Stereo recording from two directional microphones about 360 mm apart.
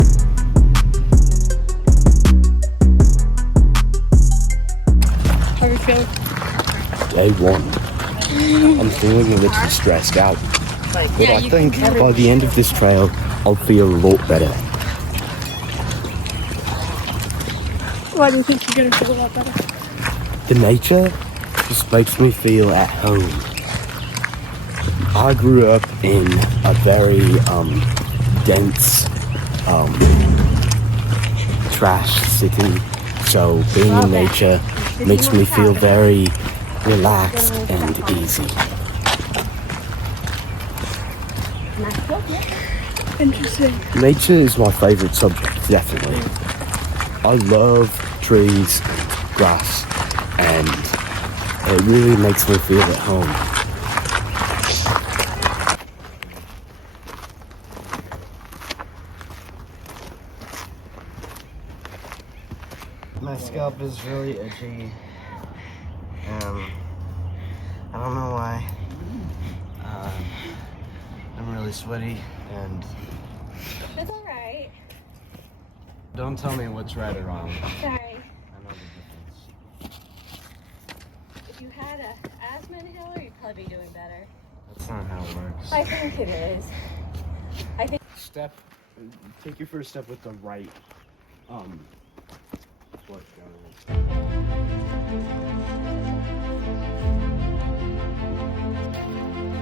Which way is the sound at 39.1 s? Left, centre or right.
Centre.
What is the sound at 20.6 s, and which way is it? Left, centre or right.
Speech, centre.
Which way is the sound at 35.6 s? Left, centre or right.
Centre.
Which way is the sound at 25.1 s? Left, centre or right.
Centre.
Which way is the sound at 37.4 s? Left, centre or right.
Centre.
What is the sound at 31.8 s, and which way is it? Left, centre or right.
Speech, centre.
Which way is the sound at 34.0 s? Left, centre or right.
Centre.